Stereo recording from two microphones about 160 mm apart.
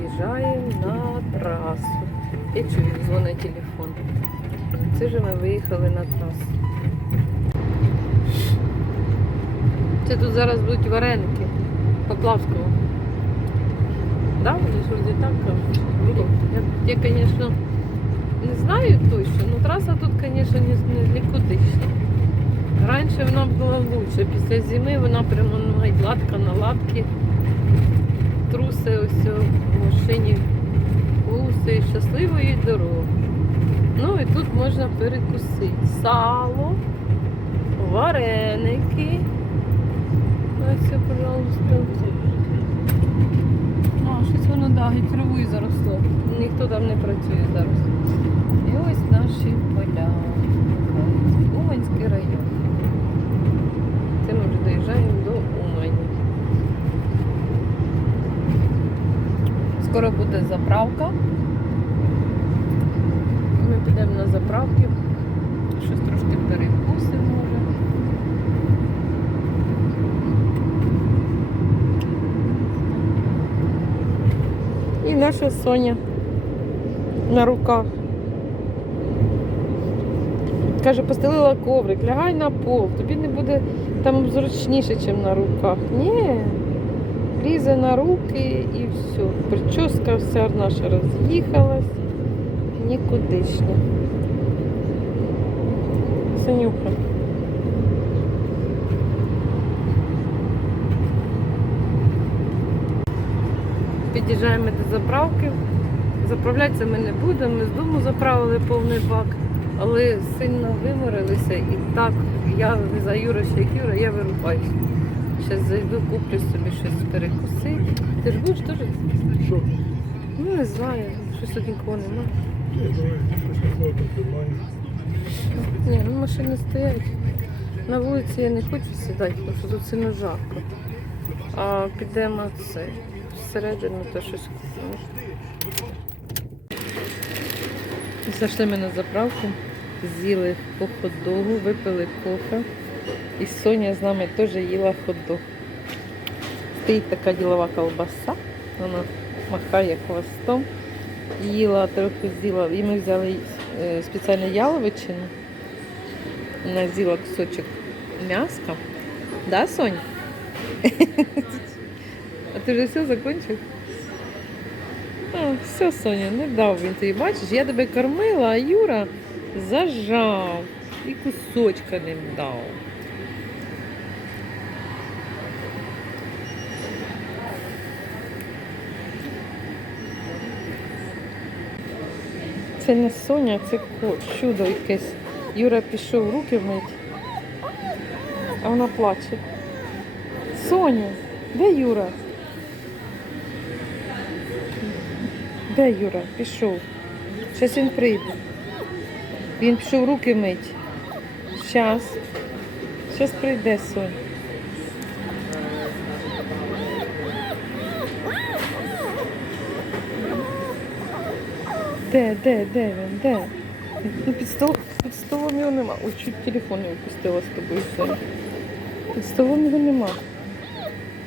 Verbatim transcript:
Виїжджаємо на трасу. Я чую, дзвонить телефон. Це вже ми виїхали на трасу. Це тут зараз будуть вареники. Поплавського. Да, вони ж вроді так кажуть. Я, я, звісно, не знаю точно, але траса тут, звісно, нікудишня. Раніше вона була краще. Після зими вона прямо гладка на лапки. Труси ось в машині. Уси, щасливої дороги. Ну і тут можна перекусити. Сало, вареники. Ось, пожалуйста. А, щось воно, да, геть травою заросло. Ніхто там не працює зараз. І ось наші поля. Уманський район. Це ми вже доїжджаємо до Умані. Скоро буде заправка. Ми підемо на заправки. Щось трошки перекусимо може. І наша Соня на руках. Каже, постелила коврик, лягай на пол, тобі не буде там зручніше, ніж на руках. Ні, лізе на руки і все. Прическа вся наша роз'їхалась, нікудишня. Сонюха. Під'їжджаємо до заправки. Заправлятися ми не будемо, ми з дому заправили повний бак, але сильно виморилися і так, я за Юра, ще як Юра, я вирубаюся. Зараз зайду, куплю собі щось перекусити. Ти ж будеш теж? Що? Ну не знаю, щось тут нікого немає. Ні, давай, щось такого тут немає. Ні, ну машини стоять. На вулиці я не хочу сідати, тому що тут сильно жарко. А підемо це. Всередину то щось купимо. Зайшли ми на заправку, з'їли по хот-догу, випили кофе. І Соня з нами теж їла хот-дог. Стоїть така ділова колбаса, вона махає хвостом. Їла, трохи з'їла, і ми взяли спеціально яловичину. Вона з'їла кусочок м'яска. Да, Сонь? А ти вже все закінчив? А, все, Соня, не дав він тобі. Бачиш, я тебе кормила, а Юра зажав і кусочка не дав. Це не Соня, це чудо якесь. Юра пішов руки вмить, а вона плаче. Соня, де Юра? Де Юра? Пішов. Зараз він прийде. Він пішов руки мить. Зараз. Зараз прийде Соня. Де, де, де він, де? Ну, під столом, під столом його нема. Ой, чуть телефон не випустила з тобою, Соня. Під столом його нема.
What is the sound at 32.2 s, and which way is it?
Speech, 5° left (ahead or behind).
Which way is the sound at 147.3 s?
5° right (ahead or behind).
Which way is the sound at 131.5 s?
15° left (ahead or behind).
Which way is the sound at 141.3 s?
10° left (ahead or behind).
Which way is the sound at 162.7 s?
10° left (ahead or behind).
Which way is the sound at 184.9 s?
Centre (ahead or behind).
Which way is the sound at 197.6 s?
Centre (ahead or behind).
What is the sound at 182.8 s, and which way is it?
A woman's voice, 5° left (ahead or behind).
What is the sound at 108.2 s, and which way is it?
Speech, 5° left (ahead or behind).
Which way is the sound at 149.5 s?
5° right (ahead or behind).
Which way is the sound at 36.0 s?
15° left (ahead or behind).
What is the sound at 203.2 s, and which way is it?
A woman's voice, centre (ahead or behind).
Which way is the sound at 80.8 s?
5° left (ahead or behind).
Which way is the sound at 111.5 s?
10° left (ahead or behind).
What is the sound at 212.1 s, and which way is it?
A woman's voice, centre (ahead or behind).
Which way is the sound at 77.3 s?
5° left (ahead or behind).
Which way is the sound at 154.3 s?
Centre (ahead or behind).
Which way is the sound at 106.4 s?
5° left (ahead or behind).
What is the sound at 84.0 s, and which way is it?
Speech, 5° left (ahead or behind).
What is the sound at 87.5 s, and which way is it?
Speech, 5° left (ahead or behind).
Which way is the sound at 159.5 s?
Centre (ahead or behind).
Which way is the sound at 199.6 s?
Centre (ahead or behind).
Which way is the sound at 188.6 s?
5° left (ahead or behind).